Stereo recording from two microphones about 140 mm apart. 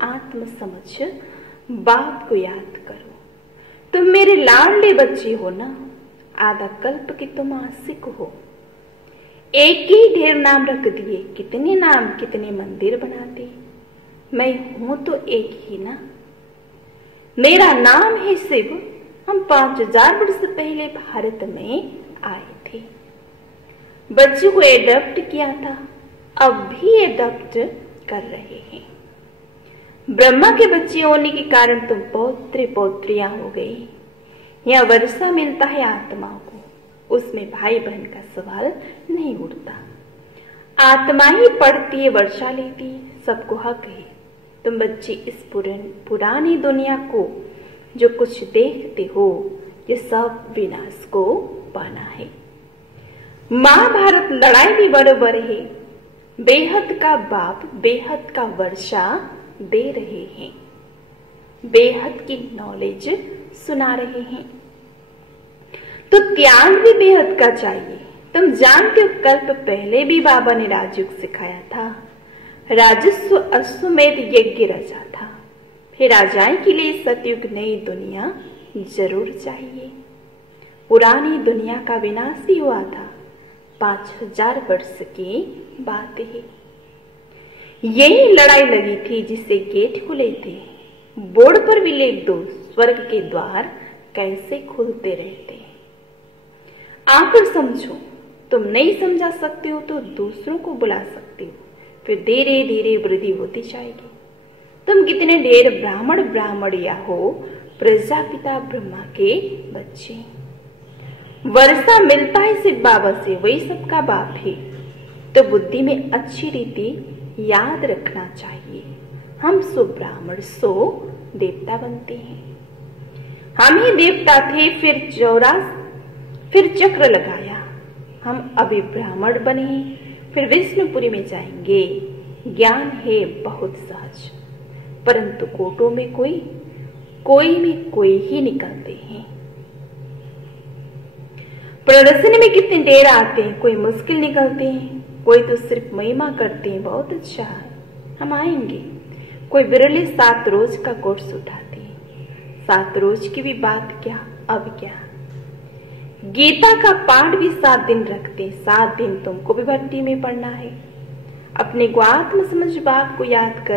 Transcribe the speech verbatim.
आत्म समझ बाप को याद करो। तुम मेरे लाडले बच्चे हो ना, आधा कल्प की तुम आशिक हो। एक ही ढेर नाम रख दिए, कितने नाम कितने मंदिर बना दिए। मैं हूं तो एक ही ना, मेरा नाम है शिव। हम पांच हजार वर्ष पहले भारत में आए थे, बच्चों को एडॉप्ट किया था, अब भी एडॉप्ट कर रहे हैं। ब्रह्मा के बच्चे होने के कारण तुम पौत्र पौत्रियां हो गई। यहाँ वर्षा मिलता है आत्माओं को, उसमें भाई बहन का सवाल नहीं उठता। आत्मा ही पढ़ती है, वर्षा लेती है, सबको हक है। तुम बच्चे इस पुरानी दुनिया को जो कुछ देखते हो, ये सब विनाश को पाना है। महाभारत लड़ाई भी बराबर है। बेहद का बाप बेहद का वर्षा दे रहे हैं, बेहद की नॉलेज सुना रहे हैं। तो त्याग भी बेहद का चाहिए। तुम जानते हो कल्प पहले भी बाबा ने राजयोग सिखाया था। राजस्व अश्वमेध यज्ञ रचा था। फिर राजाएं के लिए सतयुग नई दुनिया जरूर चाहिए। पुरानी दुनिया का विनाश भी हुआ था, पांच हजार वर्ष की बात है। यही लड़ाई लगी थी जिससे गेट खुले थे। बोर्ड पर भी लिख दो, स्वर्ग के द्वार कैसे खुलते रहते। आकर समझो, तुम नहीं समझा सकते हो तो दूसरों को बुला सकते हो, फिर धीरे धीरे वृद्धि होती जाएगी। तुम कितने ढेर ब्राह्मण ब्राह्मणिया हो, प्रजापिता ब्रह्मा के बच्चे। वर्षा मिलता है सिर्फ बाबा से, वही सबका बाप है। तो बुद्धि में अच्छी रीति याद रखना चाहिए, हम सो ब्राह्मण सो देवता बनते हैं। हम ही देवता थे, फिर चौरास फिर चक्र लगाया। हम अभी ब्राह्मण बने, फिर विष्णुपुरी में जाएंगे। ज्ञान है बहुत सहज, परंतु कोटों में कोई कोई में कोई ही निकलते हैं। प्रदर्शन में कितने ढेर आते हैं, कोई मुश्किल निकलते हैं, कोई तो सिर्फ महिमा करते हैं, बहुत अच्छा है हम आएंगे। कोई बिरले सात रोज का कोर्स उठाते हैं। सात रोज की भी बात क्या, अब क्या। गीता का पाठ भी सात दिन रखते हैं। सात दिन तुमको भी भट्टी में पढ़ना है। अपने को आत्म समझ बाप को याद कर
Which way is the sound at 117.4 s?
40° left (ahead or behind).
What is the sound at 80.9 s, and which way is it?
A woman's voice, 40° left (ahead or behind).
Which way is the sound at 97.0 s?
40° left (ahead or behind).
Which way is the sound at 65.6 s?
40° left (ahead or behind).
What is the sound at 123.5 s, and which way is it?
A woman's voice, 40° left (ahead or behind).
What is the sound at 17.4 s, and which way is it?
A woman's voice, 40° left (ahead or behind).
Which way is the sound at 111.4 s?
40° left (ahead or behind).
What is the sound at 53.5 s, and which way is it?
A woman's voice, 40° left (ahead or behind).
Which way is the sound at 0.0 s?
40° left (ahead or behind).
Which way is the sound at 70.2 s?
40° left (ahead or behind).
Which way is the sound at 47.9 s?
35° left (ahead or behind).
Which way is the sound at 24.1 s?
40° left (ahead or behind).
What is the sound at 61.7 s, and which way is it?
A woman's voice, 40° left (ahead or behind).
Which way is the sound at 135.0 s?
35° left (ahead or behind).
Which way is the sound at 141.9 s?
40° left (ahead or behind).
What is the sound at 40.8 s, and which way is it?
A woman's voice, 40° left (ahead or behind).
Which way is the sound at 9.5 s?
40° left (ahead or behind).